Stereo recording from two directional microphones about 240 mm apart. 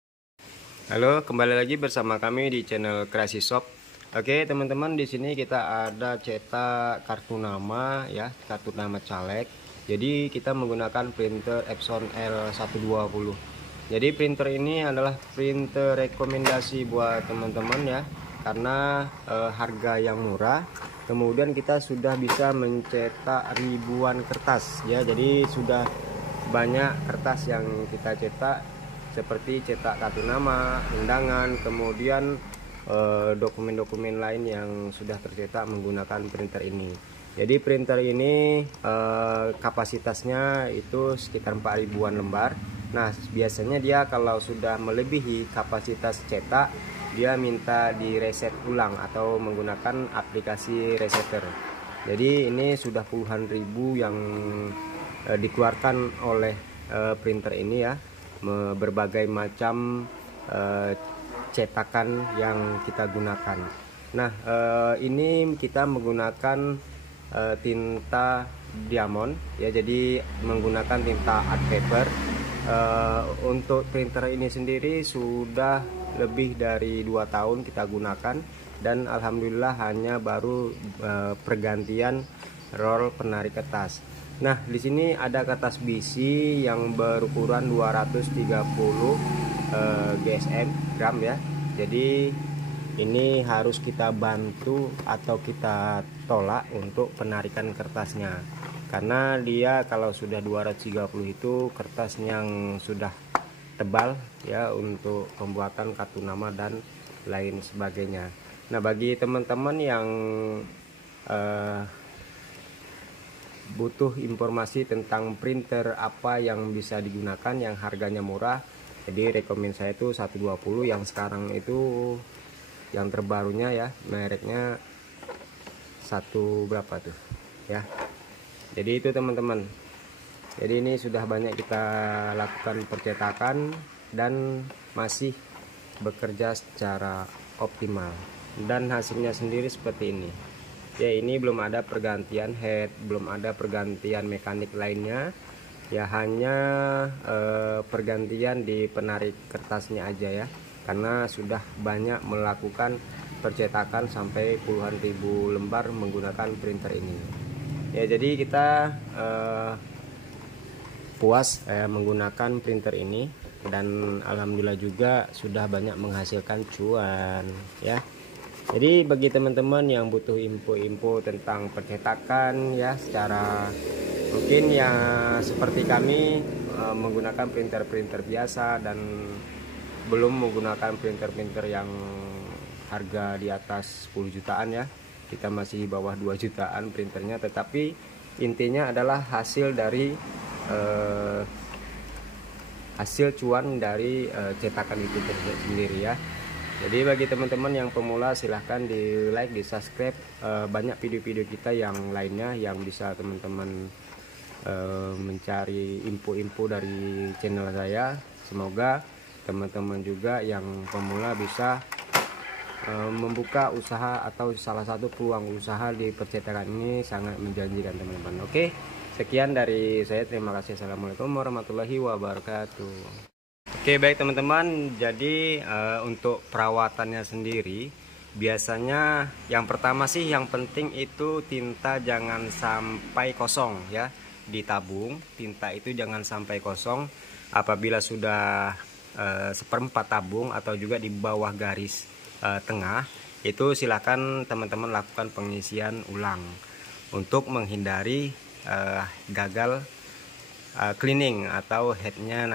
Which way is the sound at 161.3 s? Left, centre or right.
Centre.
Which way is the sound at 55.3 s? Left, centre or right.
Centre.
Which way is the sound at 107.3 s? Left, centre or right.
Centre.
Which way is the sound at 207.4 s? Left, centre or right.
Centre.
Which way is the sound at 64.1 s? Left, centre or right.
Centre.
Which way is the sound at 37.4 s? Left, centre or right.
Centre.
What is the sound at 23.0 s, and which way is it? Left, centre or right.
Speech, centre.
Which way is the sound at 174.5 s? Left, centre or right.
Centre.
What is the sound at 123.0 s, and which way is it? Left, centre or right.
Speech, centre.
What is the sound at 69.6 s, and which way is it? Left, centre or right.
Speech, centre.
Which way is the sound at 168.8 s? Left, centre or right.
Centre.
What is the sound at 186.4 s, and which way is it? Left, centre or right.
Speech, centre.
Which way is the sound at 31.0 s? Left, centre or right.
Centre.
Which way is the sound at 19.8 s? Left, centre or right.
Centre.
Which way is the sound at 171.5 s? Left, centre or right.
Centre.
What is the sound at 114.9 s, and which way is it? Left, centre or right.
Speech, centre.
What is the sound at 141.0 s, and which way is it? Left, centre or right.
Speech, centre.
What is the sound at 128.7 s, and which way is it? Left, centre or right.
Speech, centre.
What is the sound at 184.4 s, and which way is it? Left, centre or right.
Speech, centre.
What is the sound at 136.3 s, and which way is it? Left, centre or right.
Speech, centre.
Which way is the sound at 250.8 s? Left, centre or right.
Centre.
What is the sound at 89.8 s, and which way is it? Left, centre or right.
Speech, centre.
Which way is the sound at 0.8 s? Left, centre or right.
Centre.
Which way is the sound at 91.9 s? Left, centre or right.
Centre.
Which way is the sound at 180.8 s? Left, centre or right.
Centre.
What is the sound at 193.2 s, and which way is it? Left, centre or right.
Speech, centre.